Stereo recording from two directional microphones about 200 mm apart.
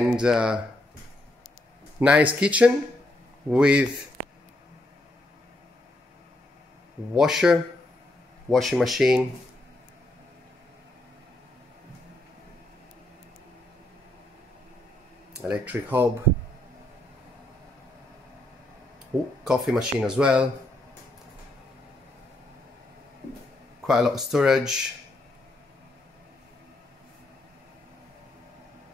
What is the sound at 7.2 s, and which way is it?
Speech, centre (ahead or behind).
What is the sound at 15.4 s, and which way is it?
Speech, 5° right (ahead or behind).